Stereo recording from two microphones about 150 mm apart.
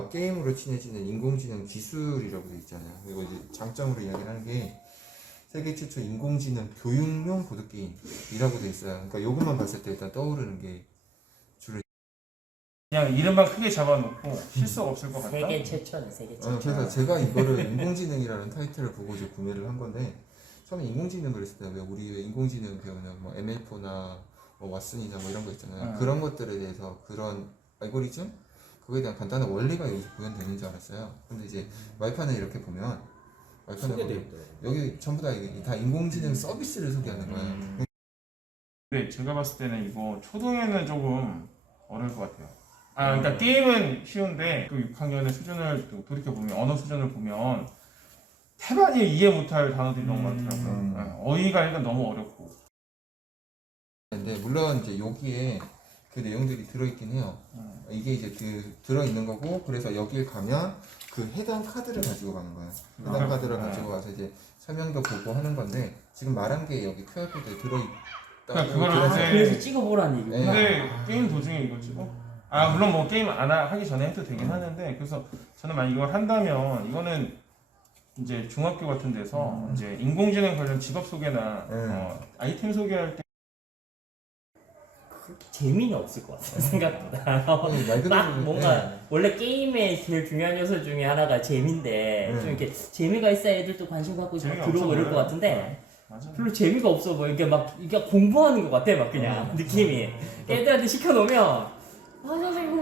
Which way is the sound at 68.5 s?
20° right (ahead or behind).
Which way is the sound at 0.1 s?
15° left (ahead or behind).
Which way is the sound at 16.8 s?
25° left (ahead or behind).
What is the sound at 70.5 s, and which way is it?
A man's voice, 25° right (ahead or behind).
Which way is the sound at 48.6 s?
20° right (ahead or behind).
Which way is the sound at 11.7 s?
20° left (ahead or behind).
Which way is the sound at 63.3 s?
30° left (ahead or behind).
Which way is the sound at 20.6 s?
20° left (ahead or behind).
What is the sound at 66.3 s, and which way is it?
A man's voice, 25° left (ahead or behind).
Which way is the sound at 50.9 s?
20° right (ahead or behind).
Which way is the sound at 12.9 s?
20° right (ahead or behind).